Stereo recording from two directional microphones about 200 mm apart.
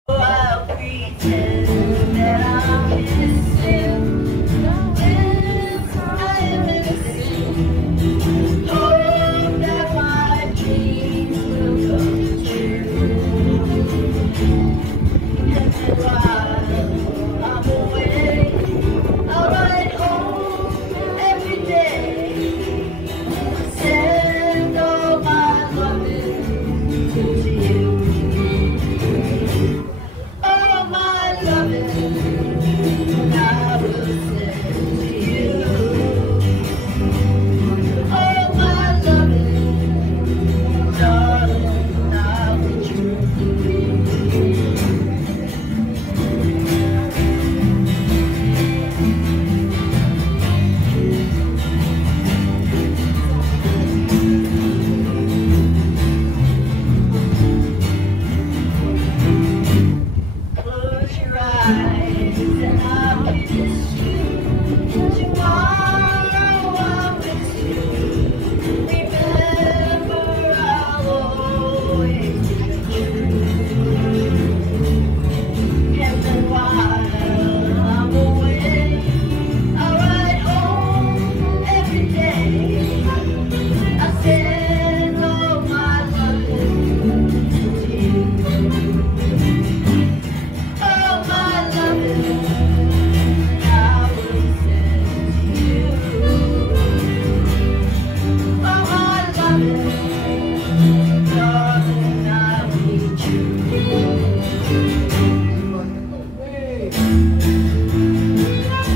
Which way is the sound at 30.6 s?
35° right (ahead or behind).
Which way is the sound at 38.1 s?
35° right (ahead or behind).